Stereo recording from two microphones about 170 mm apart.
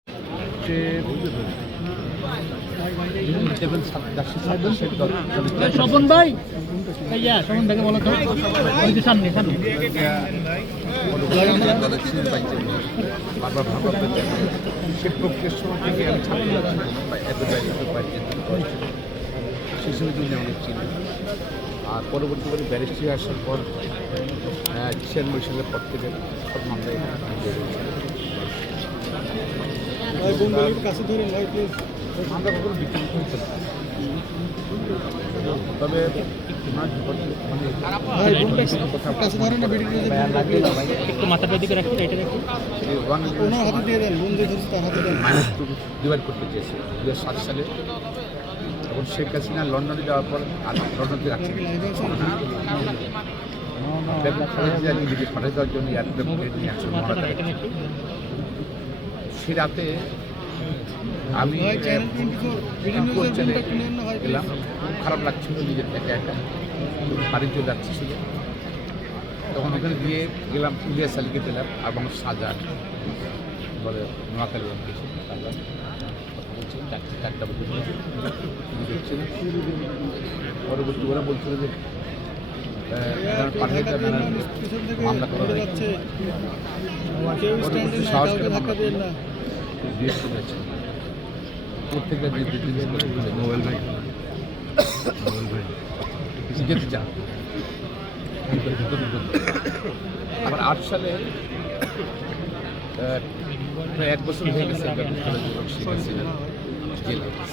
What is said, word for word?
স্বপন ভাই ভাইয়া স্বপন ভাইকে বলো তো সামনে সামনে বারবার ভাবা পেতে সে প্রক্রিয়ার সময় থেকে আমি ছাত্র এত সেই সময় তিনি অনেক চিনি আর পরবর্তীকালে ব্যারিস্টারি আসার পর চিশান মরিশালের পর থেকে সব মামলায় আমরা কখনো বিক্রি করতে তবে একটু মাথাটা দিকে রাখতে এটা রাখি ওনার হাতে দিয়ে দেন বোন যে ধরছে তার হাতে দেন ডিভাইড করতে চেয়েছে দু হাজার সাত সালে তখন শেখ হাসিনা লন্ডনে যাওয়ার পর আর লন্ডনকে রাখছে দিকে পাঠিয়ে দেওয়ার জন্য এয়ারপোর্টে নিয়ে আসছে সে রাতে আমি গেলাম খারাপ লাগছিল নিজের একা একা বাড়ির চলে যাচ্ছিল তখন ওখানে গিয়ে গেলাম ইলিয়াস আলীকে পেলাম আর আমার সাজা বলে নোয়াখালী গেছি পারলাম কথা বলছি চারটে চারটা বছর দেখছি না পরবর্তী ওরা বলছিল যে পাঠিয়ে মামলা করা যাচ্ছে সাহস করে প্রত্যেকটা মোবাইল ভাই মোবাইল ভাই যেতে চান আবার আট সালে প্রায় এক বছর হয়ে গেছে জেলে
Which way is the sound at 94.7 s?
25° right (ahead or behind).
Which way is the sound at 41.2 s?
45° left (ahead or behind).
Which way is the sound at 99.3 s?
20° left (ahead or behind).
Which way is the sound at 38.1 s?
40° left (ahead or behind).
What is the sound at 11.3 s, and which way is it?
Speech, 65° left (ahead or behind).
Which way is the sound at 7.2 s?
50° left (ahead or behind).